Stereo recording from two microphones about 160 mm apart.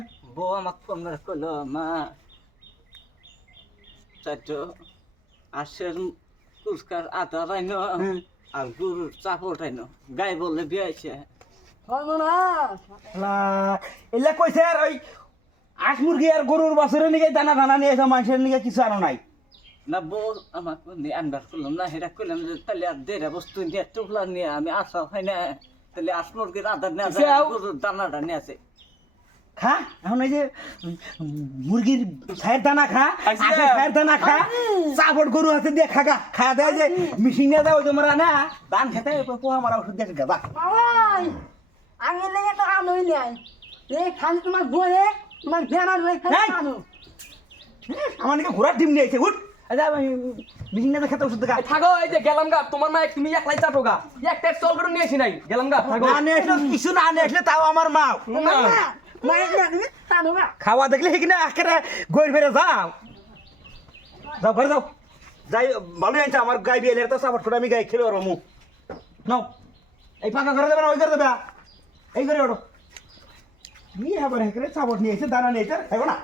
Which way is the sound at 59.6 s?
80° right.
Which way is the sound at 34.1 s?
10° right (ahead or behind).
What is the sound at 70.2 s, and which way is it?
A man's voice, 5° left (ahead or behind).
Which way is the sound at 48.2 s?
10° right (ahead or behind).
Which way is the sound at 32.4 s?
10° right (ahead or behind).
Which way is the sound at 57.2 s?
Centre (ahead or behind).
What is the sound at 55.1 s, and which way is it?
A man's voice, 5° right (ahead or behind).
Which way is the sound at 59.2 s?
65° right (ahead or behind).